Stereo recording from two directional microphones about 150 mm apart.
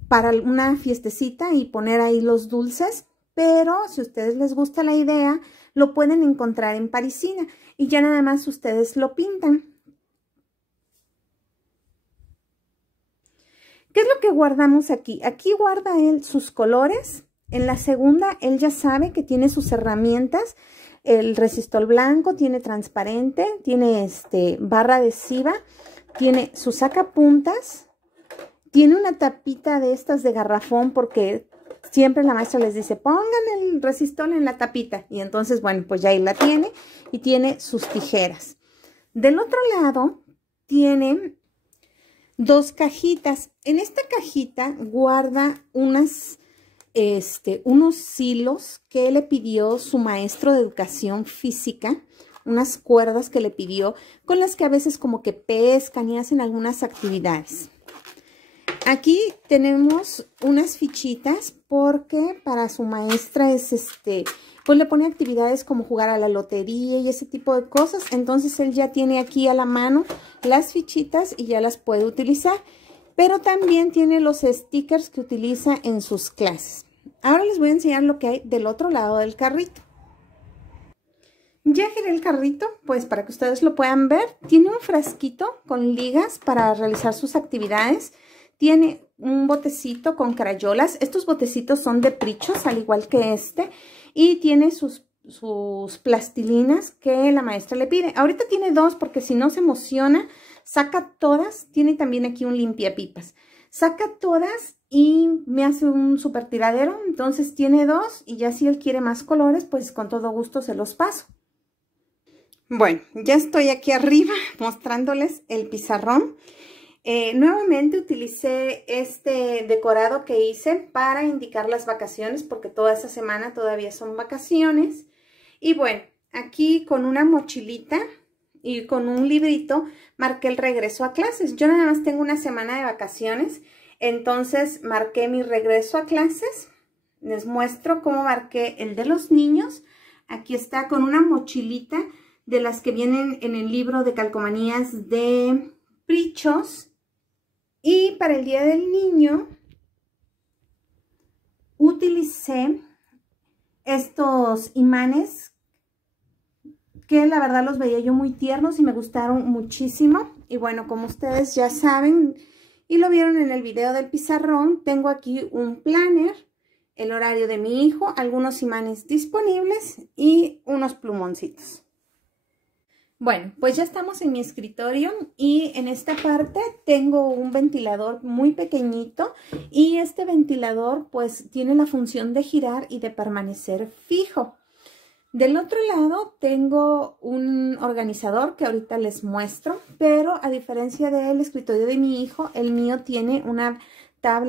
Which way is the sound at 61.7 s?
25° left (ahead or behind).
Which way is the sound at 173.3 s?
35° right (ahead or behind).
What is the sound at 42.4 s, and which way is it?
A woman's voice, 45° left (ahead or behind).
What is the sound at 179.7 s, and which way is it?
Speech, 40° right (ahead or behind).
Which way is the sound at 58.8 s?
55° left (ahead or behind).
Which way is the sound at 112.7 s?
Centre (ahead or behind).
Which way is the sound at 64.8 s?
30° left (ahead or behind).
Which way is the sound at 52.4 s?
25° left (ahead or behind).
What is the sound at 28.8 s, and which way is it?
A woman's voice, 25° left (ahead or behind).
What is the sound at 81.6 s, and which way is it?
Speech, 10° left (ahead or behind).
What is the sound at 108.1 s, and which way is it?
Speech, 5° left (ahead or behind).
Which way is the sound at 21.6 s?
15° left (ahead or behind).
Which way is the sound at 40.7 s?
15° left (ahead or behind).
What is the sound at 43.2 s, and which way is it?
Speech, 45° left (ahead or behind).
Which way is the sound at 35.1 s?
15° left (ahead or behind).